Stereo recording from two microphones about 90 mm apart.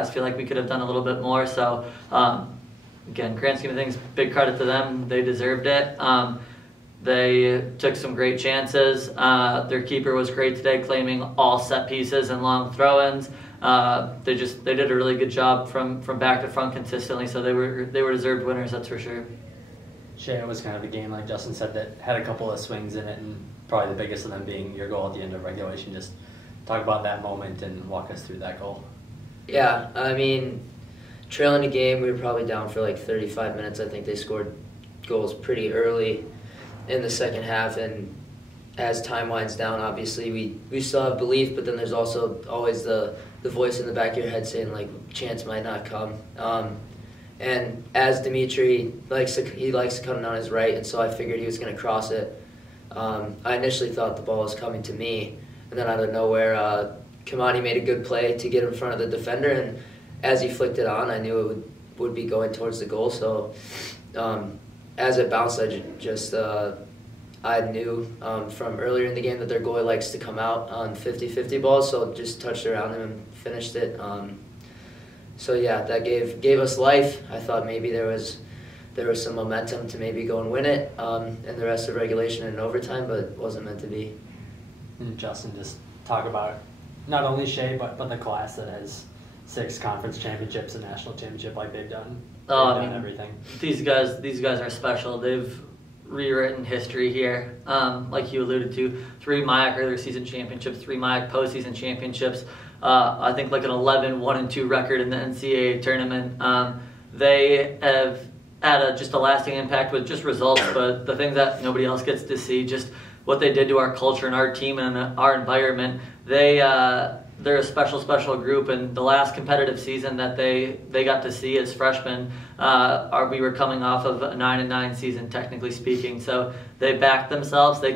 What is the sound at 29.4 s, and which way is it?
Speech, 5° left (ahead or behind).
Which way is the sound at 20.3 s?
35° right (ahead or behind).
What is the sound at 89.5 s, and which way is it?
Speech, 35° right (ahead or behind).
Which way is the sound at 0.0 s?
5° right (ahead or behind).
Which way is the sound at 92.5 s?
5° right (ahead or behind).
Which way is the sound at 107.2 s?
5° right (ahead or behind).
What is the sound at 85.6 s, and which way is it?
A man's voice, 35° right (ahead or behind).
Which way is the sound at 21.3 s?
35° right (ahead or behind).